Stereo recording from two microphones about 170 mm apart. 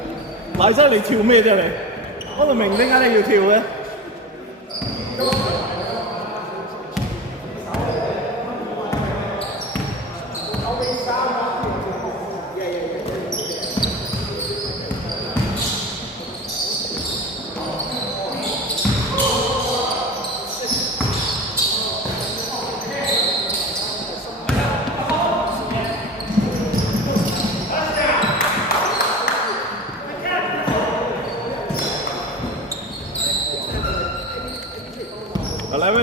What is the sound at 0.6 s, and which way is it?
A man's voice, 35° right (ahead or behind).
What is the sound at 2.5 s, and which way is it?
Speech, 55° right (ahead or behind).